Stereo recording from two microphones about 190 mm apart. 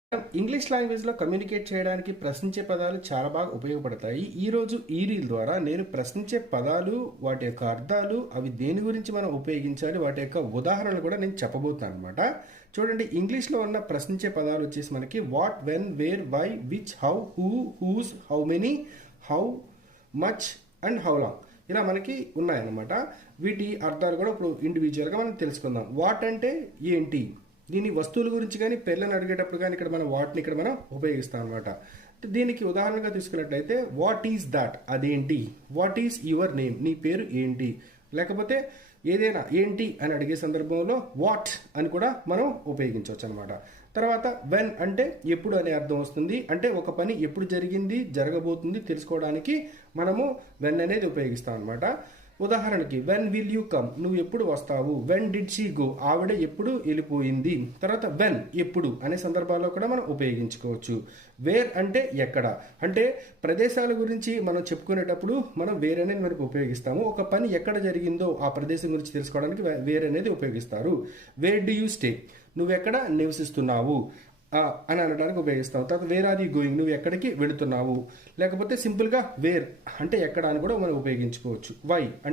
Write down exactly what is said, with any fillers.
English లాంగ్వేజ్లో communicate చేయడానికి ప్రశ్నించే పదాలు చాలా బాగా ఉపయోగపడతాయి. ఈరోజు ఈ రీల్ ద్వారా నేను ప్రశ్నించే పదాలు, వాటి యొక్క అర్థాలు, అవి దేని గురించి మనం ఉపయోగించాలి, వాటి యొక్క ఉదాహరణలు కూడా నేను చెప్పబోతున్నాను అనమాట. చూడండి, ఇంగ్లీష్లో ఉన్న ప్రశ్నించే పదాలు వచ్చేసి మనకి what, when, wear, why, which, how, who, who's, how many, how much and how long, ఇలా మనకి ఉన్నాయన్నమాట. వీటి అర్థాలు కూడా ఇప్పుడు ఇండివిజువల్గా మనం తెలుసుకుందాం. వాట్ అంటే ఏంటి, దీని వస్తువుల గురించి కానీ పేర్లను అడిగేటప్పుడు కానీ ఇక్కడ మనం వాటిని ఇక్కడ మనం ఉపయోగిస్తాం అనమాట. దీనికి ఉదాహరణగా తీసుకున్నట్లయితే వాట్ ఈజ్ దాట్, అదేంటి. వాట్ ఈజ్ యువర్ నేమ్, నీ పేరు ఏంటి. లేకపోతే ఏదైనా ఏంటి అని అడిగే సందర్భంలో వాట్ అని కూడా మనం ఉపయోగించవచ్చు అనమాట. తర్వాత వెన్ అంటే ఎప్పుడు అనే అర్థం వస్తుంది. అంటే ఒక పని ఎప్పుడు జరిగింది, జరగబోతుంది తెలుసుకోవడానికి మనము వెన్ అనేది ఉపయోగిస్తాం అనమాట. ఉదాహరణకి వెన్ విల్ యూ కమ్, నువ్వు ఎప్పుడు వస్తావు. వెన్ డిడ్ షీ గో, ఆవిడ ఎప్పుడు వెళ్ళిపోయింది. తర్వాత వెన్ ఎప్పుడు అనే సందర్భాల్లో కూడా మనం ఉపయోగించుకోవచ్చు. వేర్ అంటే ఎక్కడ, అంటే ప్రదేశాల గురించి మనం చెప్పుకునేటప్పుడు మనం వేర్ అనేది మనకు ఉపయోగిస్తాము. ఒక పని ఎక్కడ జరిగిందో ఆ ప్రదేశం గురించి తెలుసుకోవడానికి వేర్ అనేది ఉపయోగిస్తారు. వేర్ డు యూ స్టే, నువ్వెక్కడ నివసిస్తున్నావు అని అనడానికి ఉపయోగిస్తాం. తర్వాత వేర్ ఆర్ యూ గోయింగ్, నువ్వు ఎక్కడికి వెళుతున్నావు. లేకపోతే సింపుల్గా వేర్ అంటే ఎక్కడ అని కూడా మనం ఉపయోగించుకోవచ్చు. వై అంటే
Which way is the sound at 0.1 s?
35° right (ahead or behind).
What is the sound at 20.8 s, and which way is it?
Speech, 40° right (ahead or behind).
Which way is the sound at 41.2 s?
45° right (ahead or behind).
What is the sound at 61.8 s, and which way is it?
Speech, 45° right (ahead or behind).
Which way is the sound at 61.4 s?
40° right (ahead or behind).